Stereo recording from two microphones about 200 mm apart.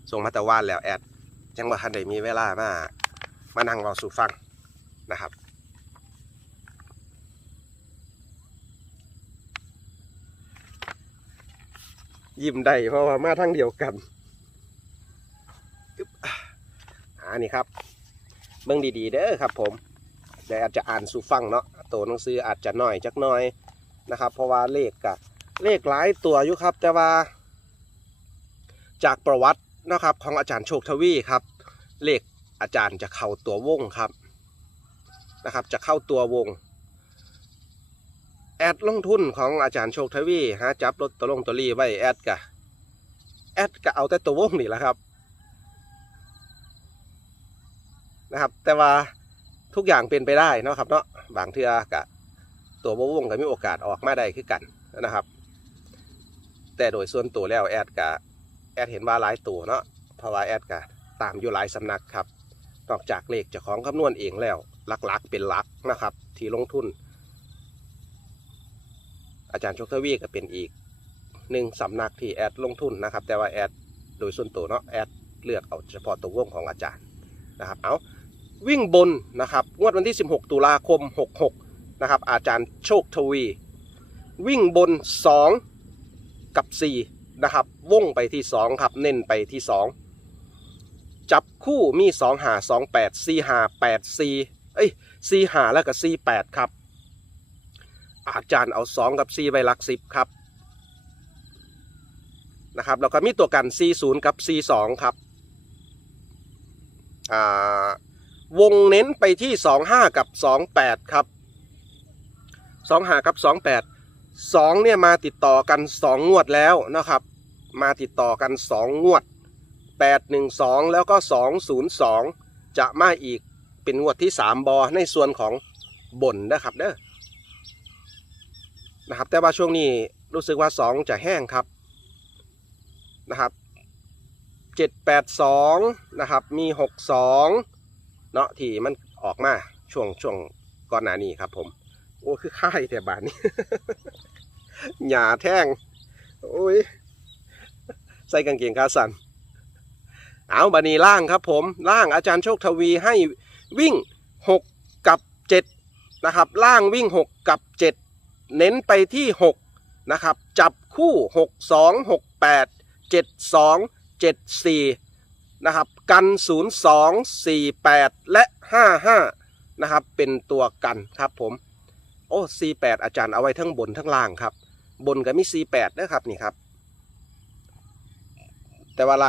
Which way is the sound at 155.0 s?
5° right (ahead or behind).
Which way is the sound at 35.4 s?
Centre (ahead or behind).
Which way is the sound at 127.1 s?
20° left (ahead or behind).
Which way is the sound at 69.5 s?
5° right (ahead or behind).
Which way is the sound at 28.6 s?
5° right (ahead or behind).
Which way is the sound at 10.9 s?
5° right (ahead or behind).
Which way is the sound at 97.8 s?
5° right (ahead or behind).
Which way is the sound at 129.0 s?
5° right (ahead or behind).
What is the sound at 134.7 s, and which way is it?
Speech, 5° right (ahead or behind).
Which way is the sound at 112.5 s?
10° right (ahead or behind).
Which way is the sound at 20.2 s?
Centre (ahead or behind).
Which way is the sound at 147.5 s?
5° right (ahead or behind).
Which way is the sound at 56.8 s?
5° right (ahead or behind).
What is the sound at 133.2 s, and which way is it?
Speech, 5° right (ahead or behind).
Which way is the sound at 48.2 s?
5° right (ahead or behind).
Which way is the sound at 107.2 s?
5° right (ahead or behind).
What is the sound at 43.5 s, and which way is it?
Speech, 5° right (ahead or behind).